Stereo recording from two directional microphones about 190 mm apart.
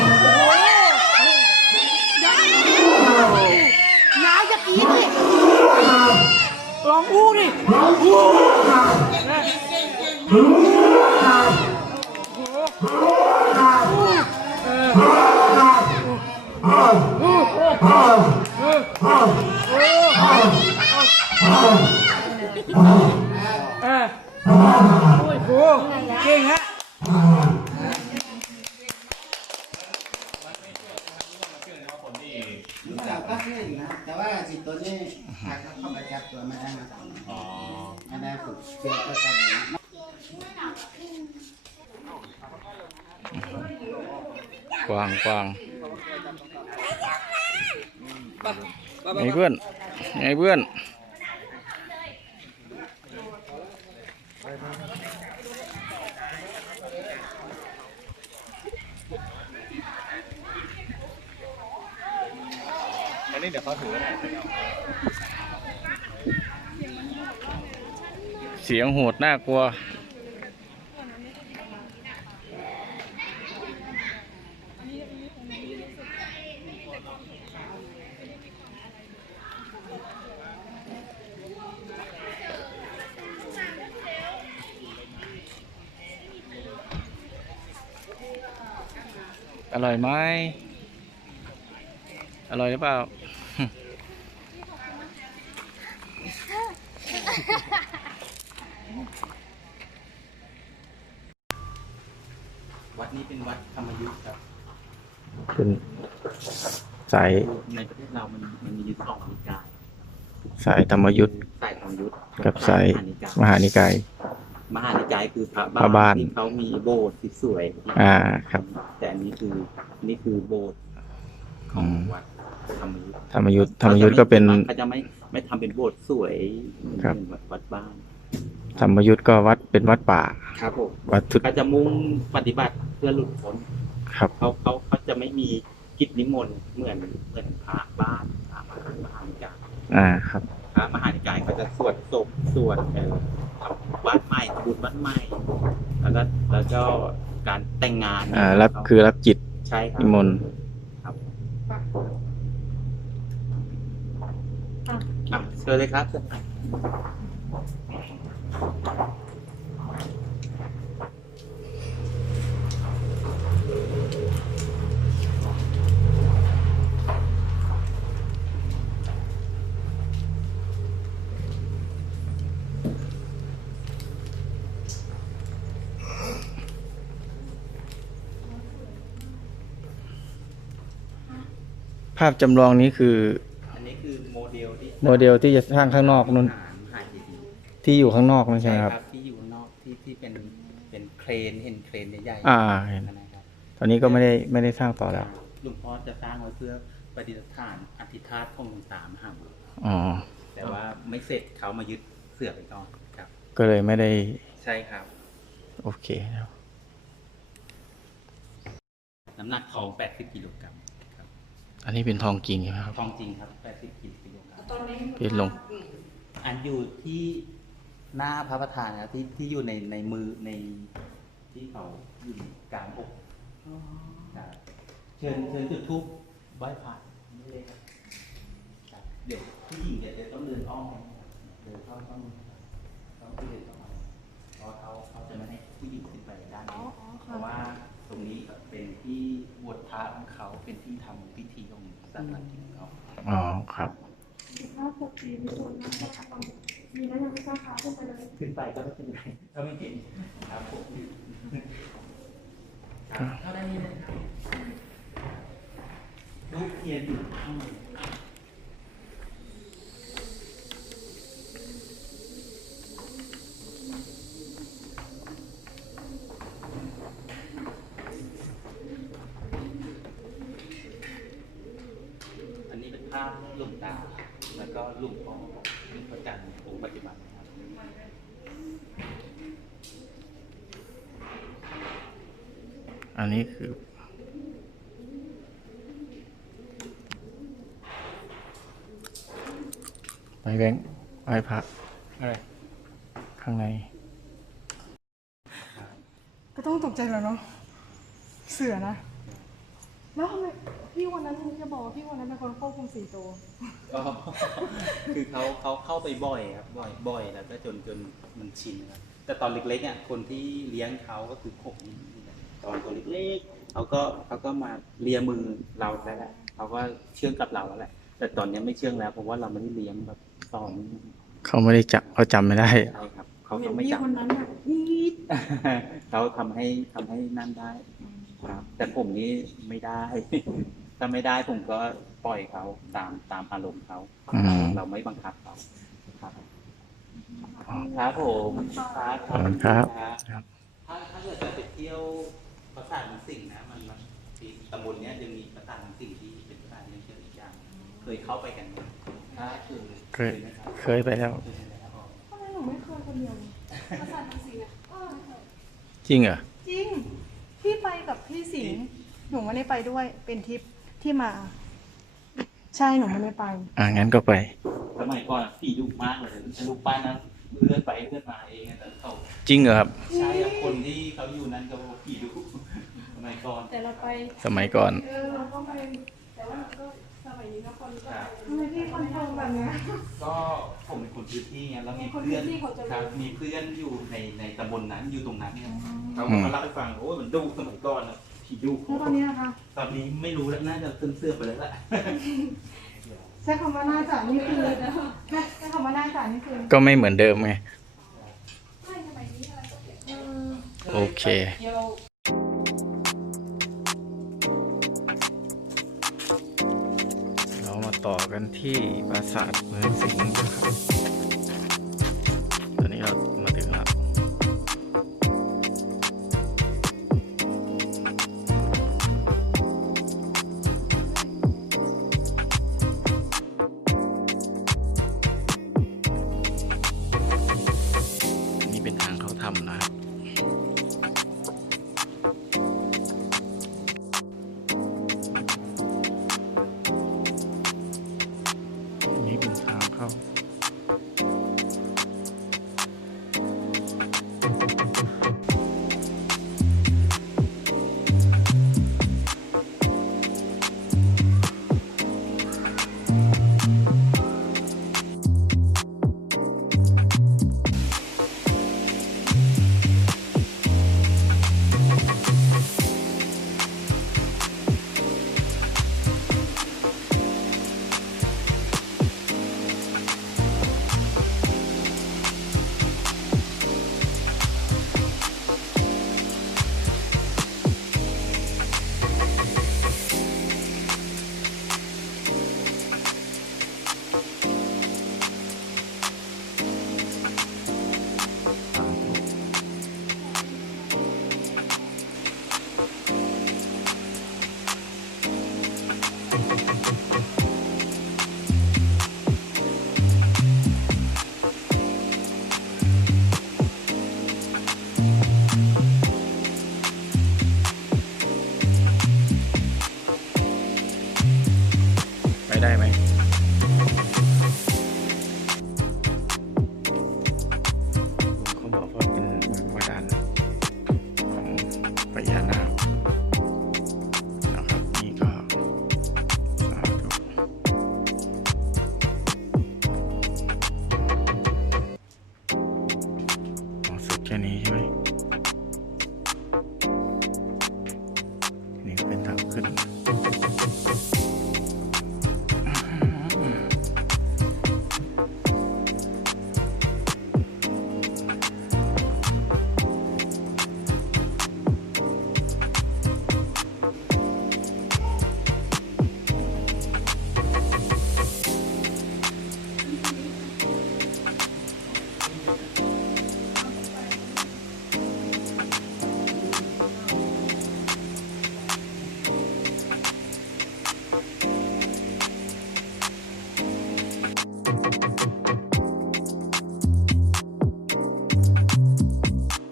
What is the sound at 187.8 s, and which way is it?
Speech, 20° left (ahead or behind).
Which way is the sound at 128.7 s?
5° left (ahead or behind).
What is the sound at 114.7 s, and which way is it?
Speech, 15° right (ahead or behind).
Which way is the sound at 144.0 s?
10° right (ahead or behind).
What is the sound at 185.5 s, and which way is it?
A man's voice, 30° left (ahead or behind).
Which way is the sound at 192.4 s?
Centre (ahead or behind).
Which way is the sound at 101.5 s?
Centre (ahead or behind).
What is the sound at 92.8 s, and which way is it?
Speech, 5° right (ahead or behind).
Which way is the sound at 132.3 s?
5° right (ahead or behind).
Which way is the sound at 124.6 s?
10° right (ahead or behind).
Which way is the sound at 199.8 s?
5° right (ahead or behind).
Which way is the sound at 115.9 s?
Centre (ahead or behind).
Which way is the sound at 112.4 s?
Centre (ahead or behind).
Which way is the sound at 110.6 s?
Centre (ahead or behind).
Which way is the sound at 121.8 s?
Centre (ahead or behind).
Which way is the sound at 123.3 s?
5° left (ahead or behind).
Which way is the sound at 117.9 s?
5° left (ahead or behind).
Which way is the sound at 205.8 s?
10° right (ahead or behind).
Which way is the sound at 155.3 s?
10° right (ahead or behind).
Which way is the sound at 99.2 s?
30° left (ahead or behind).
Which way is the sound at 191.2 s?
50° left (ahead or behind).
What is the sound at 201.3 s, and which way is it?
A man's voice, 20° left (ahead or behind).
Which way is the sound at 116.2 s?
15° right (ahead or behind).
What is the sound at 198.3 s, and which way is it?
Speech, 50° left (ahead or behind).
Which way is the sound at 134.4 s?
10° right (ahead or behind).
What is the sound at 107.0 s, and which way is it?
Speech, 10° left (ahead or behind).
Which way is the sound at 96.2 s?
25° left (ahead or behind).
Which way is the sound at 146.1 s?
10° right (ahead or behind).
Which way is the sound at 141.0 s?
10° right (ahead or behind).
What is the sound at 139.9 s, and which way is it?
Speech, centre (ahead or behind).